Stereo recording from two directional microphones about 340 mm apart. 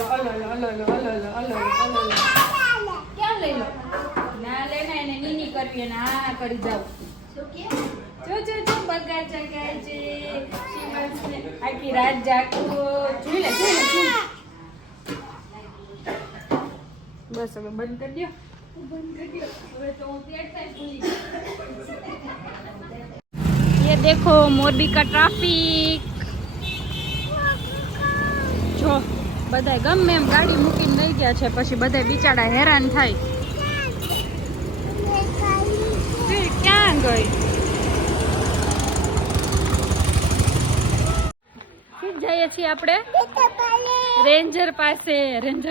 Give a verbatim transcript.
અલો લો અલો લો અલો લો અલો લો ક્યાં લઈ લો ના લેને એને નીની કરવી અને આ કરી જાવ શું કે જો જો જો બગાડ જગાય છે શિવાંશને આખી રાત જાગતો જોઈ લે જોઈ લે બસ હવે બંધ કરી દો બંધ કરી દો હવે તો હું તેડતા ભૂલી ગઈ ये देखो मोरबी का ट्रैफिक जो बधाय गमे एम गाड़ी मूकीने लई गया छे पछी बधाय बिचारा हैरान थाय क्या गई जाइए छे आपणे रेंजर पासे रेंजर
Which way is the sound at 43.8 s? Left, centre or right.
Centre.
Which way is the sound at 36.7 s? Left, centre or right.
Centre.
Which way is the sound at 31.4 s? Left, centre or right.
Centre.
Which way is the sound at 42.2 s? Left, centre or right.
Centre.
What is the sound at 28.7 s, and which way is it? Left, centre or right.
Speech, centre.